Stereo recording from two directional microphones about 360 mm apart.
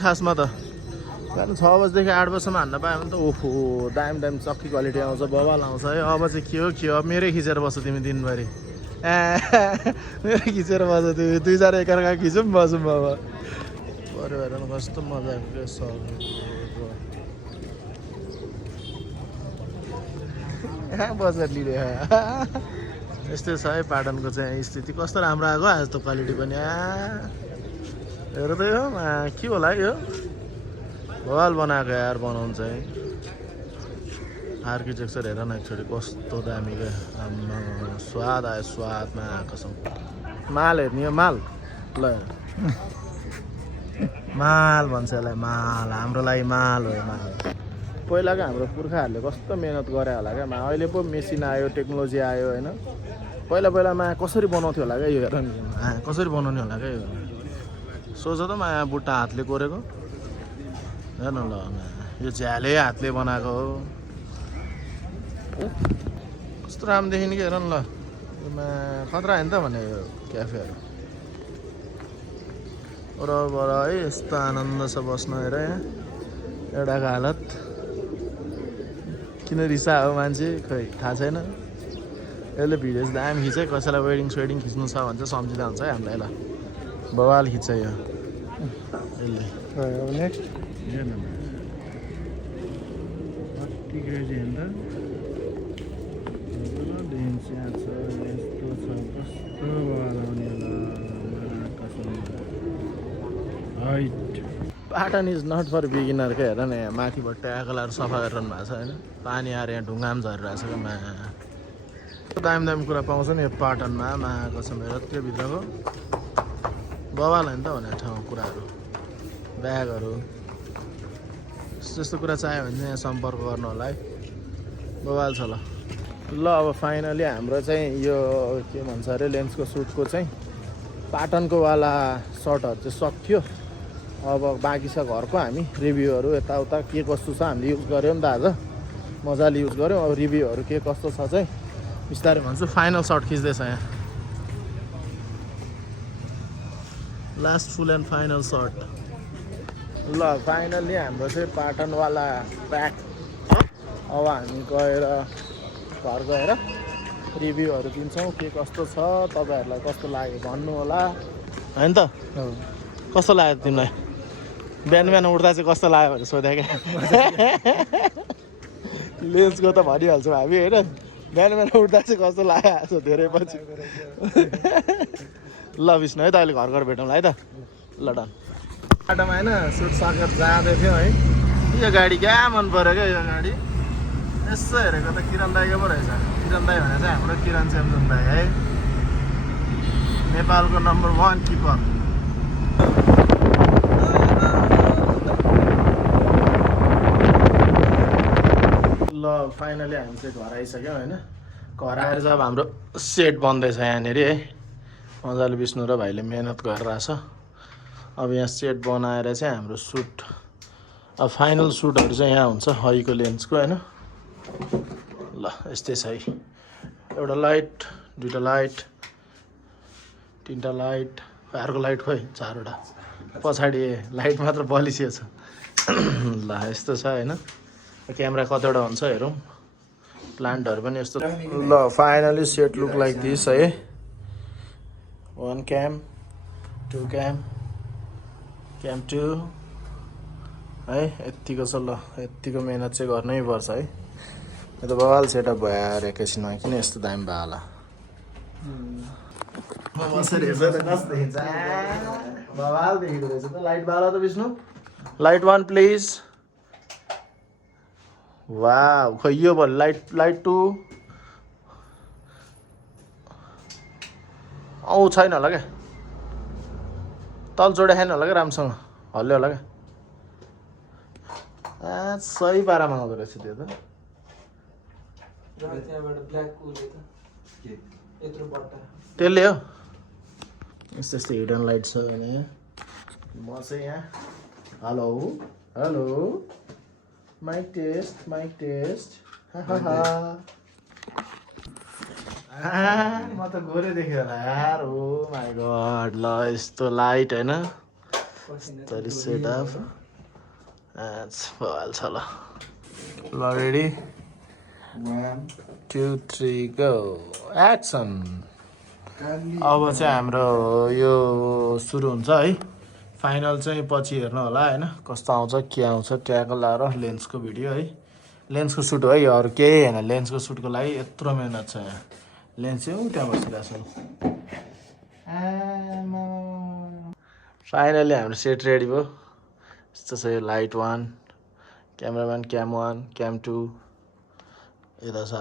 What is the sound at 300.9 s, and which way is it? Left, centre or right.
Speech, centre.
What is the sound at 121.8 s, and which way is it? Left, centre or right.
Speech, centre.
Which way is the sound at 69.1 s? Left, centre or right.
Centre.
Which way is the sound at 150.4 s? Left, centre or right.
Centre.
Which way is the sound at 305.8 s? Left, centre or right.
Centre.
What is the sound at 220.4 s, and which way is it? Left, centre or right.
Speech, centre.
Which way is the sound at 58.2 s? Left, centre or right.
Centre.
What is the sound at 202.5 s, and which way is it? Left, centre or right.
Speech, centre.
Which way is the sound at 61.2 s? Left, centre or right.
Centre.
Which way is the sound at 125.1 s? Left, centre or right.
Centre.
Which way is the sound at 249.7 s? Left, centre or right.
Right.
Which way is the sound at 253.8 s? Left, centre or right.
Centre.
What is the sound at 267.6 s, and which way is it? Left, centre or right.
A man's voice, centre.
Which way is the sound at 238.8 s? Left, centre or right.
Centre.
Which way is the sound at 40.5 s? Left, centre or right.
Centre.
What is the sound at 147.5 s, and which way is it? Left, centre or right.
Speech, centre.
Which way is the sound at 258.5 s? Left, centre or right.
Centre.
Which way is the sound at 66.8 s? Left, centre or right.
Centre.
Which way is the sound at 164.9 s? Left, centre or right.
Left.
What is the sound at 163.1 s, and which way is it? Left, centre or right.
Speech, centre.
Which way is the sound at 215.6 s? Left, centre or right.
Centre.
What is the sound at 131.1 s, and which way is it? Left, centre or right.
Speech, centre.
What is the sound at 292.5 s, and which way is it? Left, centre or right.
Speech, centre.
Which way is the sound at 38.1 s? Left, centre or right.
Centre.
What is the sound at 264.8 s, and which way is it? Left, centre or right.
A man's voice, centre.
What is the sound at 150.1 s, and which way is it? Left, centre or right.
Speech, centre.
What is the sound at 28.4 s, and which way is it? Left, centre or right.
A man's voice, centre.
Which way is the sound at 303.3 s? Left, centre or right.
Centre.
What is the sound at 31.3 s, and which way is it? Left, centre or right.
A man's voice, centre.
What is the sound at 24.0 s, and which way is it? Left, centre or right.
Speech, centre.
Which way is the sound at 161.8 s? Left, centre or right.
Centre.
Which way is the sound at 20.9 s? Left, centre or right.
Centre.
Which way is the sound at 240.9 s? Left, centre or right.
Centre.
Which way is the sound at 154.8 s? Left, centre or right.
Centre.